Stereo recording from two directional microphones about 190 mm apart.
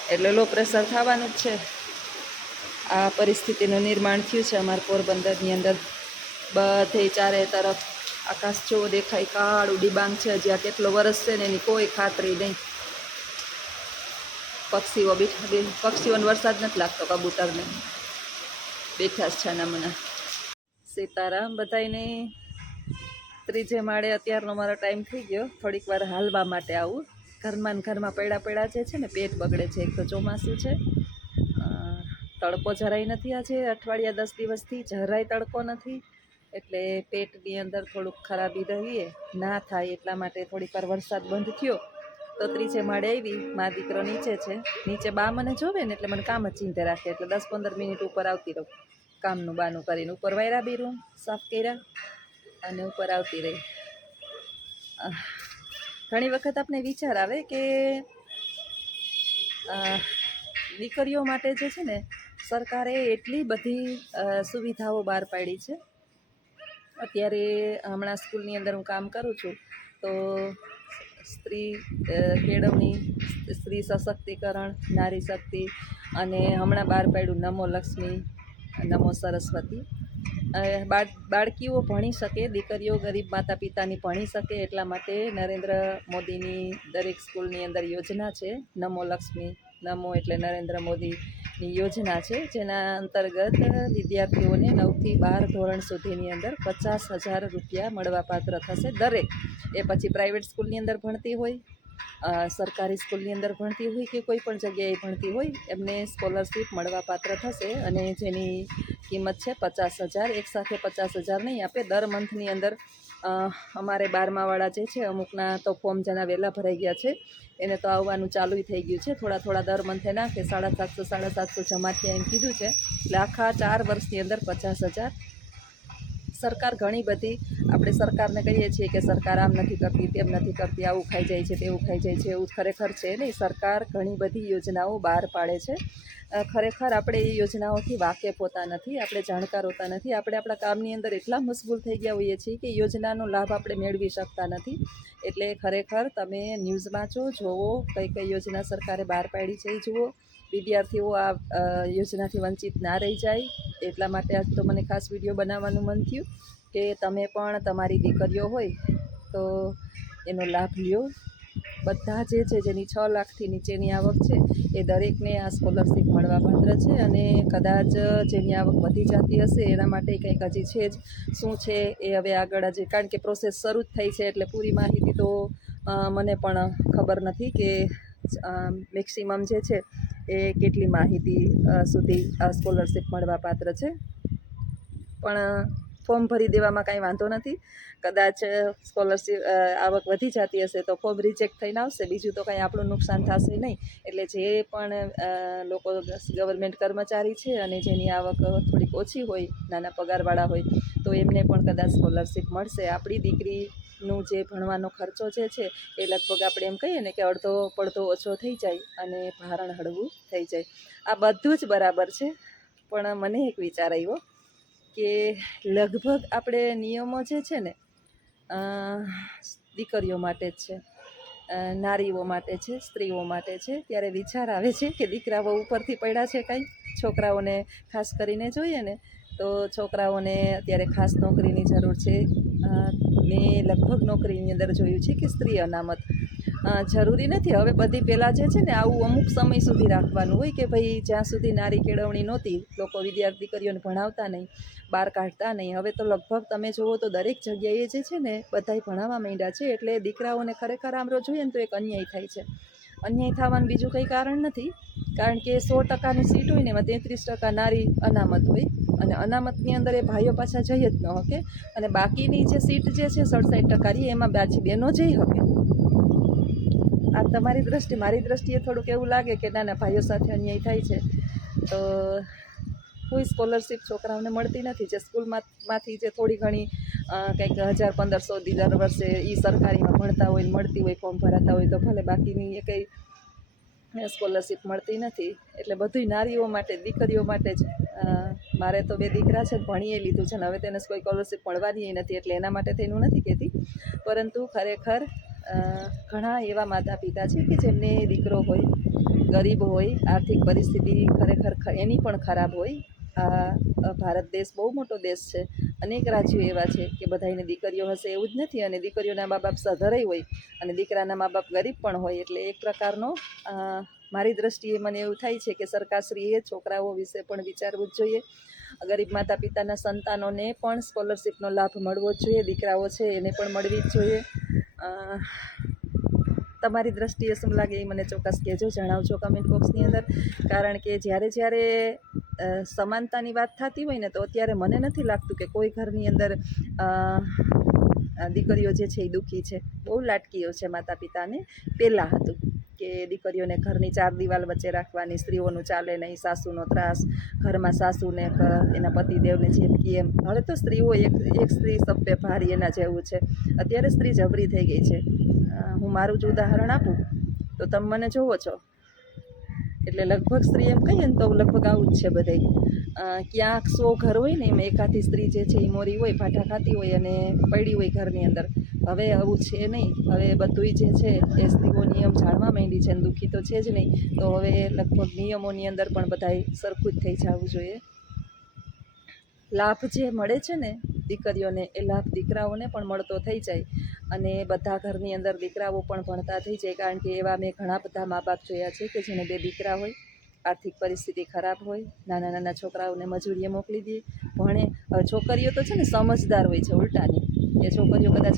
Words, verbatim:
એટલે low pressure થવાનું જ છે. આ પરિસ્થિતિનું નિર્માણ થયું છે અમારા પોરબંદરની અંદર. બધે ચારે તરફ આકાશ જો દેખાય, કાળું ડિબાંગ છે. જ્યાં કેટલો વરસ છે ને એની કોઈ ખાતરી નહીં. પક્ષીઓ બેઠા, પક્ષીઓને વરસાદ નથી લાગતો, કબૂતરને બેઠા છે છાનામના. સીતારામ બધાને. ત્રીજે માળે અત્યારનો મારો ટાઈમ થઈ ગયો. થોડીક વાર હાલવા માટે આવું. ઘરમાં ને ઘરમાં પૈડા પૈડા જે છે ને પેટ બગડે છે. એક તો ચોમાસું છે, તડકો જરાય નથી. આજે અઠવાડિયા દસ દિવસથી જરાય તડકો નથી, એટલે પેટની અંદર થોડુંક ખરાબી રહીએ ના થાય એટલા માટે થોડીક વાર વરસાદ બંધ થયો તો ત્રીજે માળે આવી. મારો દીકરો નીચે છે. નીચે બા મને જોવે ને એટલે મને કામ જ ચીંધે રાખે, એટલે દસ પંદર મિનિટ ઉપર આવતી રહું કામનું બાનું કરીને. ઉપર વાયરા બી રૂમ સાફ કર્યા અને ઉપર આવતી રહી. ઘણી વખત આપણે વિચાર આવે કે દીકરીઓ માટે જે છે ને સરકારે એટલી બધી સુવિધાઓ બહાર પાડી છે. અત્યારે હમણાં સ્કૂલની અંદર હું કામ કરું છું તો સ્ત્રી કેળવણી, સ્ત્રી સશક્તિકરણ, નારી શક્તિ, અને હમણાં બહાર પાડ્યું નમો લક્ષ્મી, નમો સરસ્વતી. બાળ બાળકીઓ ભણી શકે, દીકરીઓ ગરીબ માતા પિતાની ભણી શકે એટલા માટે નરેન્દ્ર મોદીની દરેક સ્કૂલની અંદર યોજના છે નમો લક્ષ્મી. નમો એટલે નરેન્દ્ર મોદીની યોજના છે, જેના અંતર્ગત વિદ્યાર્થીઓને નવથી બાર ધોરણ સુધીની અંદર પચાસ હજાર રૂપિયા મળવાપાત્ર થશે દરેક. એ પછી પ્રાઇવેટ સ્કૂલની અંદર ભણતી હોય, સરકારી સ્કૂલની અંદર ભણતી હોય કે કોઈ પણ જગ્યાએ ભણતી હોય, એમને સ્કોલરશીપ મળવાપાત્ર થશે. અને જેની કિંમત છે પચાસ હજાર. એકસાથે પચાસ હજાર નહીં આપે, દર મંથની અંદર. અમારે બારમાવાળા જે છે અમુકના તો ફોર્મ જેના વહેલા ભરાઈ ગયા છે એને તો આવવાનું ચાલુ થઈ ગયું છે. થોડા થોડા દર મંથે નાખે. સાડા સાતસો સાડા સાતસો જમા થયા એમ કીધું છે. એટલે આખા ચાર વર્ષની અંદર પચાસ હજાર. સરકાર ઘણી બધી, આપણે સરકારને કહીએ છીએ કે સરકાર આમ નથી કરતી, તેમ નથી કરતી, આવું ખાઈ જાય છે, તેવું ખાઈ જાય છે. એવું ખરેખર છે નહીં. સરકાર ઘણી બધી યોજનાઓ બહાર પાડે છે. ખરેખર આપણે એ યોજનાઓથી વાકેફ હોતા નથી, આપણે જાણકાર હોતા નથી. આપણે આપણા કામની અંદર એટલા મશગુલ થઈ ગયા હોઈએ છીએ કે યોજનાનો લાભ આપણે મેળવી શકતા નથી. એટલે ખરેખર તમે ન્યૂઝ વાંચો, જોવો, કઈ કઈ યોજના સરકારે બહાર પાડી છે એ જુઓ. વિદ્યાર્થીઓ આ યોજનાથી વંચિત ના રહી જાય એટલા માટે આજ તો મને ખાસ વિડીયો બનાવવાનું મન થયું કે તમે પણ તમારી દીકરીઓ હોય તો એનો લાભ લ્યો. બધા જે છે જેની છ લાખથી નીચેની આવક છે એ દરેકને આ સ્કોલરશીપ મળવાપાત્ર છે. અને કદાચ જેની આવક વધી જતી હશે એના માટે કંઈક હજી છે જ. શું છે એ હવે આગળ હજી, કારણ કે પ્રોસેસ શરૂ જ થઈ છે એટલે પૂરી માહિતી તો મને પણ ખબર નથી કે મેક્સિમમ જે છે એ કેટલી માહિતી સુધી આ સ્કોલરશીપ મળવાપાત્ર છે. પણ ફોર્મ ભરી દેવામાં કાંઈ વાંધો નથી. કદાચ સ્કોલરશીપ આવક વધી જતી હશે તો ફોર્મ રિજેક્ટ થઈને આવશે, બીજું તો કાંઈ આપણું નુકસાન થશે નહીં. એટલે જે પણ લોકો ગવર્મેન્ટ કર્મચારી છે અને જેની આવક થોડીક ઓછી હોય, નાના પગારવાળા હોય, તો એમને પણ કદાચ સ્કોલરશીપ મળશે. આપણી દીકરીનું જે ભણવાનો ખર્ચો જે છે એ લગભગ આપણે એમ કહીએ ને કે અડધો પડધો ઓછો થઈ જાય અને ભારણ હળવું થઈ જાય. આ બધું જ બરાબર છે, પણ મને એક વિચાર આવ્યો કે લગભગ આપણે નિયમો જે છે ને દીકરીઓ માટે જ છે, નારીઓ માટે છે, સ્ત્રીઓ માટે છે. ત્યારે વિચાર આવે છે કે દીકરાઓ ઉપરથી પડ્યા છે કાંઈ. છોકરાઓને ખાસ કરીને જોઈએ ને તો છોકરાઓને અત્યારે ખાસ નોકરીની જરૂર છે. મેં લગભગ નોકરીની અંદર જોયું છે કે સ્ત્રી અનામત જરૂરી નથી. હવે બધી પહેલાં જે છે ને આવું અમુક સમય સુધી રાખવાનું હોય કે ભાઈ જ્યાં સુધી નારી કેળવણી નહોતી, લોકો વિદ્યાર્થી દીકરીઓને ભણાવતા નહીં, બહાર કાઢતા નહીં. હવે તો લગભગ તમે જુઓ તો દરેક જગ્યાએ જે છે ને બધાય ભણાવવા માંડ્યા છે. એટલે દીકરાઓને ખરેખર આમ જોઈએ ને તો એક અન્યાય થાય છે. અન્યાય થવાનું બીજું કંઈ કારણ નથી, કારણ કે સો ટકાની સીટ હોય ને એમાં તેત્રીસ ટકા નારી અનામત હોય, અને અનામતની અંદર એ ભાઈઓ પાછા જઈ જ ન શકે. અને બાકીની જે સીટ જે છે સડસાઠ ટકાની એમાં બાજી બહેનો જઈ શકે. આ તમારી દ્રષ્ટિ, મારી દ્રષ્ટિએ થોડુંક એવું લાગે કે ના ના ભાઈઓ સાથે અન્યાય થાય છે. તો કોઈ સ્કોલરશીપ છોકરાઓને મળતી નથી. જે સ્કૂલમાંથી જે થોડી ઘણી કંઈક હજાર પંદરસો દર વર્ષે એ સરકારીમાં ભણતા હોય મળતી હોય, ફોર્મ ભરાતા હોય તો ભલે, બાકીની એ કંઈ સ્કોલરશીપ મળતી નથી. એટલે બધુંય નારીઓ માટે, દીકરીઓ માટે જ. મારે તો બે દીકરા છે, ભણીએ લીધું છે ને હવે તેને કોઈ સ્કોલરશીપ મળવાની નથી, એટલે એના માટે થઈને હું નથી કહેતી. પરંતુ ખરેખર ઘણા એવા માતા પિતા છે કે જેમને દીકરો હોય, ગરીબ હોય, આર્થિક પરિસ્થિતિ ખરેખર એની પણ ખરાબ હોય. આ ભારત દેશ બહુ મોટો દેશ છે, અનેક રાજ્યો એવા છે કે બધાને દીકરીઓ હશે એવું જ નથી, અને દીકરીઓના મા બાપ સધરાઈ હોય અને દીકરાના મા બાપ ગરીબ પણ હોય. એટલે એક પ્રકારનો મારી દ્રષ્ટિએ મને એવું થાય છે કે સરકારશ્રીએ છોકરાઓ વિશે પણ વિચારવું જ જોઈએ. ગરીબ માતા પિતાના સંતાનોને પણ સ્કોલરશીપનો લાભ મળવો જ જોઈએ. દીકરાઓ છે એને પણ મળવી જ જોઈએ. તમારી દ્રષ્ટિએ શું લાગે એ મને ચોક્કસ કહેજો, જણાવજો કમેન્ટ બોક્સની અંદર. કારણ કે જ્યારે જ્યારે સમાનતાની વાત થતી હોય ને તો અત્યારે મને નથી લાગતું કે કોઈ ઘરની અંદર દીકરીઓ જે છે એ દુઃખી છે. બહુ લાટકીઓ છે માતા પિતાને. પહેલાં હતું કે દીકરીઓને ઘરની ચાર દિવાલ વચ્ચે રાખવાની, સ્ત્રીઓનું ચાલે નહીં, સાસુનો ત્રાસ, ઘરમાં સાસુને એના પતિદેવને ઝીપકી એમ. હવે તો સ્ત્રીઓ એક એક સ્ત્રી સભ્ય ભારી એના જેવું છે. અત્યારે સ્ત્રી જબરી થઈ ગઈ છે. હું મારું જ ઉદાહરણ આપું તો તમે મને જોવો છો, એટલે લગભગ સ્ત્રી એમ કહીએ ને તો લગભગ આવું જ છે બધે. ક્યાંક સો ઘર હોય ને એમાં એકાદી સ્ત્રી જે છે એ મોરી હોય, ભાઠા ખાતી હોય અને પડી હોય ઘરની અંદર. હવે આવું છે નહીં. હવે બધુંય જે છે એ સ્ત્રીઓ નિયમ જાણવા માંડી છે, દુઃખી તો છે જ નહીં. તો હવે લગભગ નિયમોની અંદર પણ બધાય સરખું જ થઈ જવું જોઈએ. લાભ જે મળે છે ને દીકરીઓને એ લાભ દીકરાઓને પણ મળતો થઈ જાય, અને બધા ઘરની અંદર દીકરાઓ પણ ભણતા થઈ જાય. કારણ કે એવા મેં ઘણા બધા મા બાપ જોયા છે કે જેને બે દીકરા હોય, આર્થિક પરિસ્થિતિ ખરાબ હોય, નાના નાના છોકરાઓને મજૂરીએ મોકલી દે, ભણે. હવે છોકરીઓ તો છે ને સમજદાર હોય છે ઉલટાની, એ છોકરીઓ કદાચ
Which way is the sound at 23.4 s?
10° right (ahead or behind).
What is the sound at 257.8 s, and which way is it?
Speech, 10° right (ahead or behind).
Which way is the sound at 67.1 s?
5° right (ahead or behind).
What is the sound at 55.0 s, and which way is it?
Speech, 5° right (ahead or behind).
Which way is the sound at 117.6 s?
10° right (ahead or behind).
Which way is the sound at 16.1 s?
5° right (ahead or behind).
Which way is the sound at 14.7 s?
Centre (ahead or behind).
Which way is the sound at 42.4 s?
10° right (ahead or behind).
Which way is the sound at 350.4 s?
20° right (ahead or behind).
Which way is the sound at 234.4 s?
10° right (ahead or behind).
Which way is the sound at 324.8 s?
15° right (ahead or behind).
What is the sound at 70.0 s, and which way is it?
Honk, 10° right (ahead or behind).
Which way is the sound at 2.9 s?
5° right (ahead or behind).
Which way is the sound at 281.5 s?
10° right (ahead or behind).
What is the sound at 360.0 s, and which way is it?
Speech, 20° right (ahead or behind).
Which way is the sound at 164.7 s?
10° right (ahead or behind).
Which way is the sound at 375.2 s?
10° right (ahead or behind).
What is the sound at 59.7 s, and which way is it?
Speech, 5° right (ahead or behind).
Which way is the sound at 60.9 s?
10° right (ahead or behind).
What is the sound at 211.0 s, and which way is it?
Speech, 10° right (ahead or behind).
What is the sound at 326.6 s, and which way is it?
Speech, 15° right (ahead or behind).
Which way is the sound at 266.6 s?
15° right (ahead or behind).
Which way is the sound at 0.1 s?
5° left (ahead or behind).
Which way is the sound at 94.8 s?
10° right (ahead or behind).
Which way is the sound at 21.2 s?
10° right (ahead or behind).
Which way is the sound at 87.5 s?
10° right (ahead or behind).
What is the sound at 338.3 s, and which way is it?
Speech, 15° right (ahead or behind).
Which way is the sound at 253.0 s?
10° right (ahead or behind).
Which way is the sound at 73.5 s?
5° right (ahead or behind).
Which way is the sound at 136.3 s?
5° right (ahead or behind).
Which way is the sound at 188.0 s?
20° right (ahead or behind).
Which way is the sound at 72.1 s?
10° right (ahead or behind).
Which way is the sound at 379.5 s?
5° right (ahead or behind).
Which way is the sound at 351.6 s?
15° right (ahead or behind).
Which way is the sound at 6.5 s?
Centre (ahead or behind).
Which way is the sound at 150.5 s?
10° right (ahead or behind).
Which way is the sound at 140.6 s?
10° right (ahead or behind).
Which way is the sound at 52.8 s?
10° right (ahead or behind).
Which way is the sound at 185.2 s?
20° right (ahead or behind).